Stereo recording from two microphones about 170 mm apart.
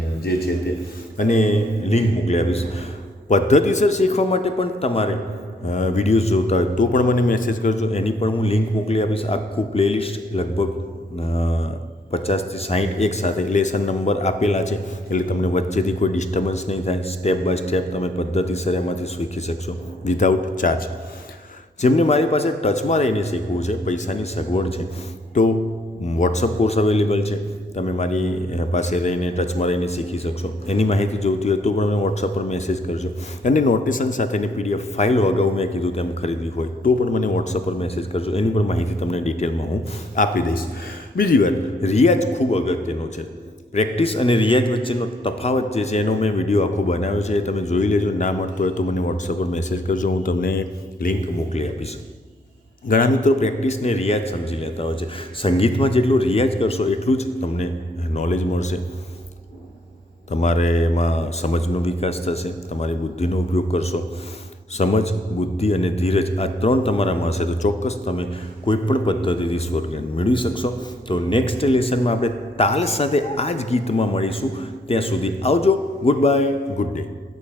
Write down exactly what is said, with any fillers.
જે છે તે અને લિંક મોકલી આપીશ. પદ્ધતિસર શીખવા માટે પણ તમારે વિડીયોઝ જોતા હોય તો પણ મને મેસેજ કરજો, એની પણ હું લિંક મોકલી આપીશ. આખું પ્લેલિસ્ટ લગભગ પચાસથી સાઠ એક સાથે લેસન નંબર આપેલા છે, એટલે તમને વચ્ચેથી કોઈ ડિસ્ટર્બન્સ નહીં થાય. સ્ટેપ બાય સ્ટેપ તમે પદ્ધતિસર એમાંથી શીખી શકશો વિધાઉટ ચાર્જ. જેમને મારી પાસે ટચમાં રહીને શીખવું છે, પૈસાની સગવડ છે, તો વોટ્સઅપ કોર્સ અવેલેબલ છે. તમે મારી પાસે રહીને ટચમાં રહીને શીખી શકશો. એની માહિતી જોઈતી હોય તો પણ મને વોટ્સઅપ પર મેસેજ કરજો. અને નોટિશન સાથેની પીડીએફ ફાઇલો અગાઉ મેં કીધું તેમ ખરીદવી હોય તો પણ મને વોટ્સઅપ પર મેસેજ કરજો. એની પણ માહિતી તમને ડિટેલમાં હું આપી દઈશ. બીજી વાત, રિયાઝ ખૂબ અગત્યનો છે. પ્રેક્ટિસ અને રિયાઝ વચ્ચેનો તફાવત જે છે એનો મેં વિડીયો આખો બનાવ્યો છે, એ તમે જોઈ લેજો. ના મળતો હોય તો મને વોટ્સઅપ પર મેસેજ કરજો, હું તમને લિંક મોકલી આપીશ. ઘણા મિત્રો પ્રેક્ટિસને રિયાઝ સમજી લેતા હોય છે. સંગીતમાં જેટલું રિયાઝ કરશો એટલું જ તમને નોલેજ મળશે, તમારે એમાં સમજનો વિકાસ થશે, તમારી બુદ્ધિનો ઉપયોગ કરશો. સમજ, બુદ્ધિ અને ધીરજ આ ત્રણ તમારામાં હશે તો ચોક્કસ તમે કોઈપણ પદ્ધતિથી સ્વર જ્ઞાન મેળવી શકશો. તો નેક્સ્ટ લેસનમાં આપણે તાલ સાથે આ જ ગીતમાં મળીશું. ત્યાં સુધી આવજો. Good bye, good day.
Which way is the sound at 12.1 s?
35° left (ahead or behind).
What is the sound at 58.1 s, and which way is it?
A man's voice, 45° left (ahead or behind).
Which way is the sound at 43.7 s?
35° left (ahead or behind).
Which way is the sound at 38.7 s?
40° left (ahead or behind).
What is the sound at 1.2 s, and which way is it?
A man's voice, 45° left (ahead or behind).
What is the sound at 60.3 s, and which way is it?
A man's voice, 45° left (ahead or behind).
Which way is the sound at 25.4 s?
45° left (ahead or behind).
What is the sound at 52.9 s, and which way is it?
A man's voice, 50° left (ahead or behind).